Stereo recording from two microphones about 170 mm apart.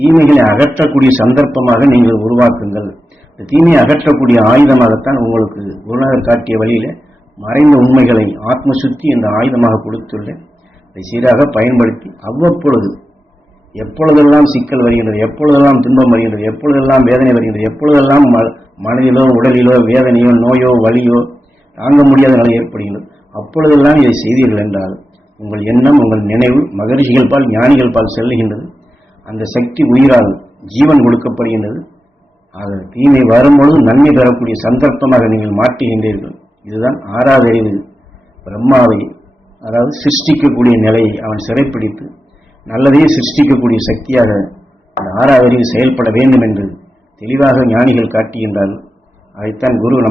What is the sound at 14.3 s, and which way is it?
A man's voice, 10° right (ahead or behind).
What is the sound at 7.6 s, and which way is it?
A man's voice, 15° right (ahead or behind).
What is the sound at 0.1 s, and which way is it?
A man's voice, 15° right (ahead or behind).